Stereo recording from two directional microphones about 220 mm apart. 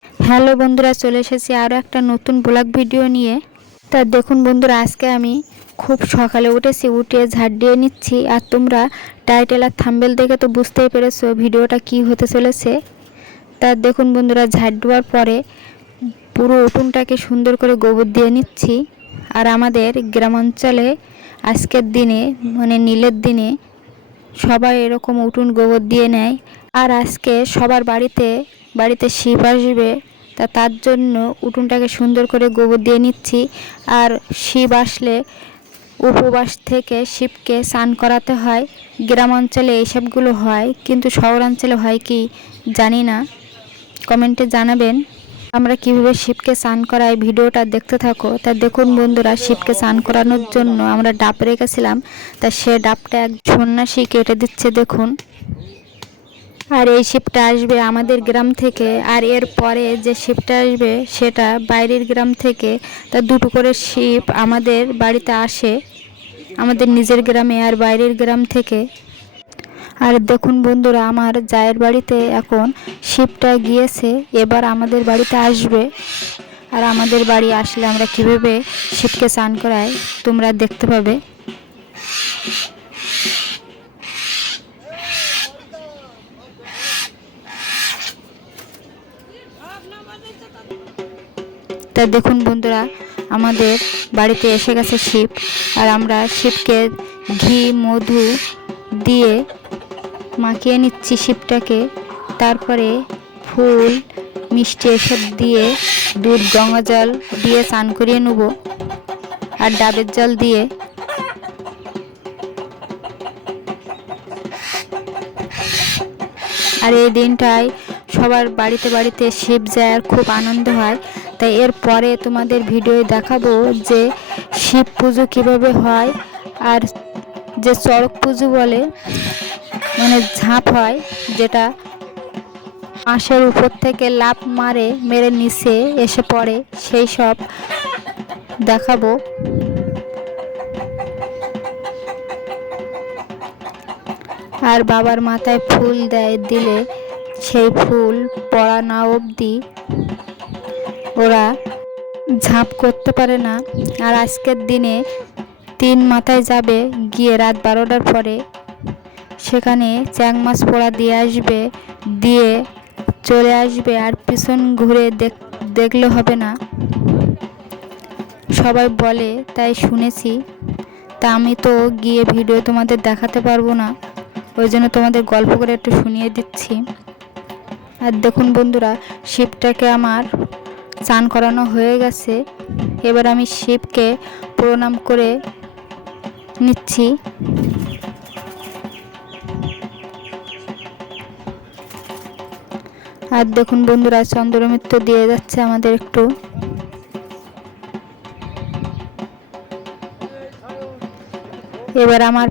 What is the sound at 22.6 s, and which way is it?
Speech, 40° left (ahead or behind).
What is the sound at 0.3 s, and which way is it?
Speech, 50° left (ahead or behind).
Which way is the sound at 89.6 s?
Centre (ahead or behind).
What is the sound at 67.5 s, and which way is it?
Speech, 50° left (ahead or behind).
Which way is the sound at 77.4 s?
45° left (ahead or behind).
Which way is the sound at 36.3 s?
45° left (ahead or behind).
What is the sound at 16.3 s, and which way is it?
Speech, 55° left (ahead or behind).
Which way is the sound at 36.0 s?
60° left (ahead or behind).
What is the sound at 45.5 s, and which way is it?
Speech, 50° left (ahead or behind).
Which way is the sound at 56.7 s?
45° left (ahead or behind).